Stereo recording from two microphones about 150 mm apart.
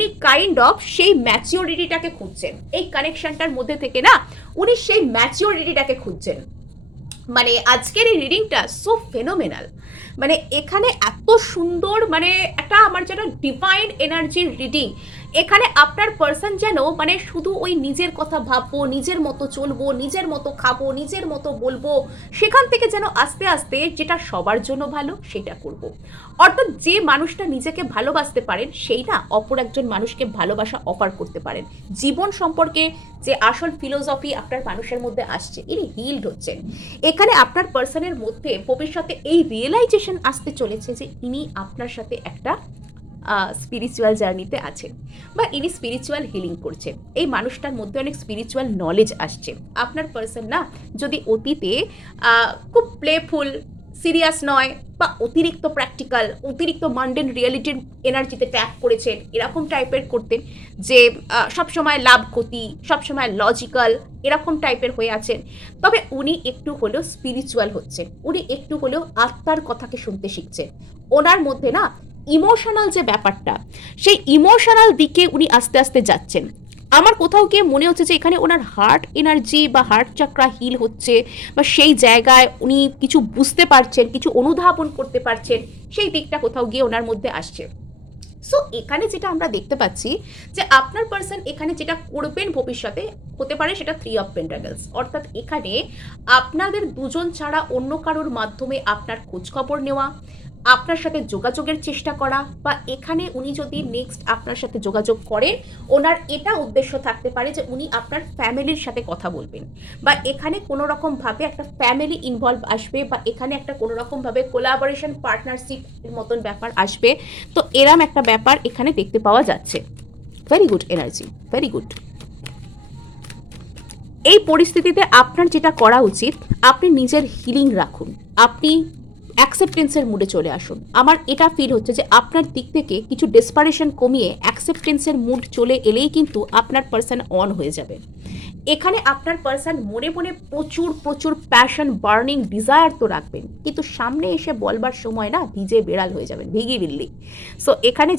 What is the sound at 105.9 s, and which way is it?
A woman's voice, 25° right (ahead or behind).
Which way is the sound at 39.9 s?
10° right (ahead or behind).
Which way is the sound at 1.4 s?
25° left (ahead or behind).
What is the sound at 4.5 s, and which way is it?
A woman's voice, 25° right (ahead or behind).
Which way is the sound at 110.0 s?
15° right (ahead or behind).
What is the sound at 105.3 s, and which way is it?
A woman's voice, 25° right (ahead or behind).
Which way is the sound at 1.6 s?
5° left (ahead or behind).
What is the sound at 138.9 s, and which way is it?
A woman's voice, 20° left (ahead or behind).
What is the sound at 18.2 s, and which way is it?
A woman's voice, 30° right (ahead or behind).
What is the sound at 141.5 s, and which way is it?
A woman's voice, 15° left (ahead or behind).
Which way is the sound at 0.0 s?
15° left (ahead or behind).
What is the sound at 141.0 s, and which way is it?
A woman's voice, 25° left (ahead or behind).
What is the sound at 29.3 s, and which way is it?
A woman's voice, 30° right (ahead or behind).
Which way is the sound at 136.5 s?
45° left (ahead or behind).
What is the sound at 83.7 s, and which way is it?
A woman's voice, 30° left (ahead or behind).